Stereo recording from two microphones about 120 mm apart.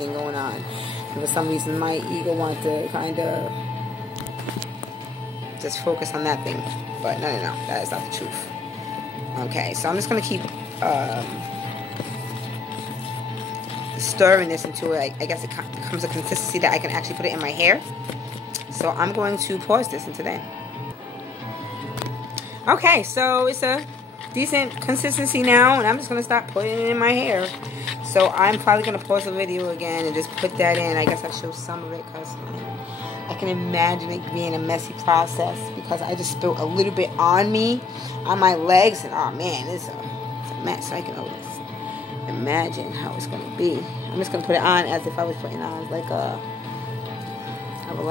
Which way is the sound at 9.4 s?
25° right (ahead or behind).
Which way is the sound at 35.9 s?
35° right (ahead or behind).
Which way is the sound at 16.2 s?
25° right (ahead or behind).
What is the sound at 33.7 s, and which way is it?
Speech, 25° right (ahead or behind).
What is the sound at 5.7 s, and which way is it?
Speech, 25° right (ahead or behind).